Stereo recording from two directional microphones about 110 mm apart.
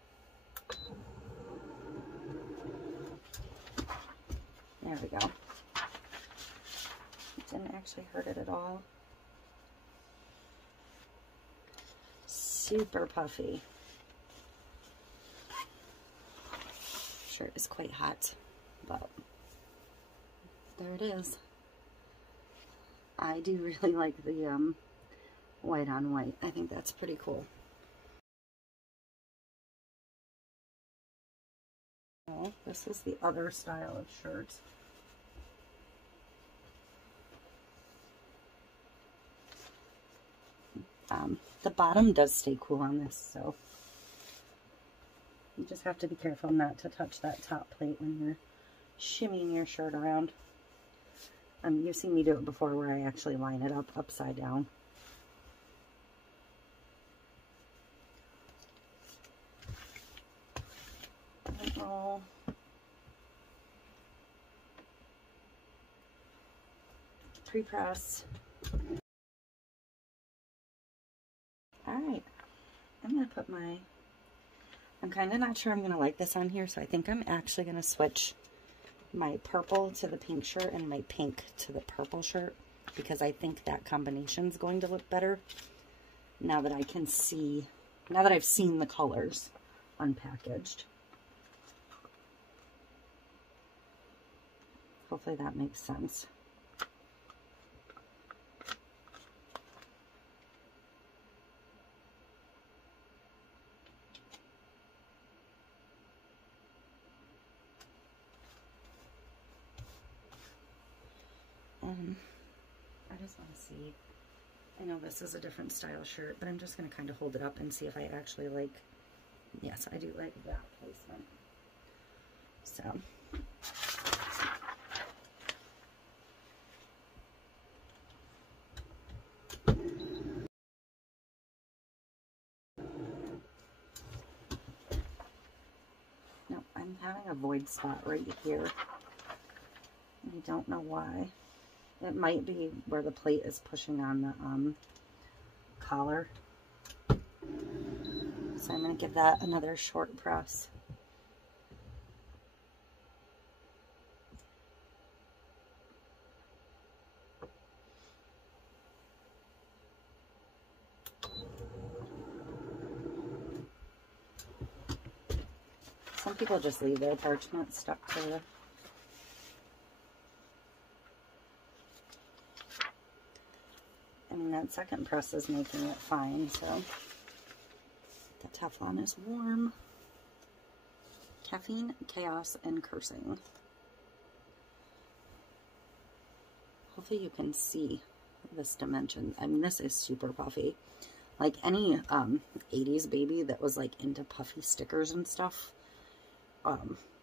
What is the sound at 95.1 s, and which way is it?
Speech, 55° right (ahead or behind).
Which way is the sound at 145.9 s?
20° right (ahead or behind).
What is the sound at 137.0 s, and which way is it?
Speech, 45° right (ahead or behind).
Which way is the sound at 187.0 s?
55° right (ahead or behind).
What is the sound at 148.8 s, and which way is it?
Speech, 50° right (ahead or behind).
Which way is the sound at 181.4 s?
40° right (ahead or behind).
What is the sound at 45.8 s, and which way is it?
Speech, 10° right (ahead or behind).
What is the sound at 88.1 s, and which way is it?
A woman's voice, 55° right (ahead or behind).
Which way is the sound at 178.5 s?
75° right (ahead or behind).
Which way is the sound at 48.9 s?
60° right (ahead or behind).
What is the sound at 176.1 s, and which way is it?
Speech, 40° right (ahead or behind).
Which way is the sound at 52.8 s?
35° right (ahead or behind).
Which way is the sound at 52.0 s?
20° right (ahead or behind).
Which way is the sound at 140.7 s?
40° right (ahead or behind).